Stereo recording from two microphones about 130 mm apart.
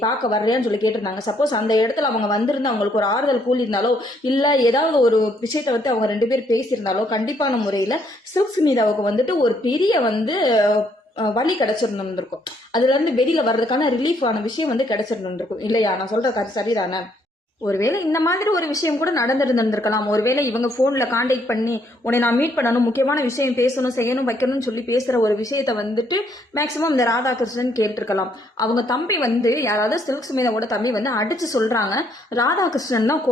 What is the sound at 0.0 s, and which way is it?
A woman's voice, 30° left (ahead or behind).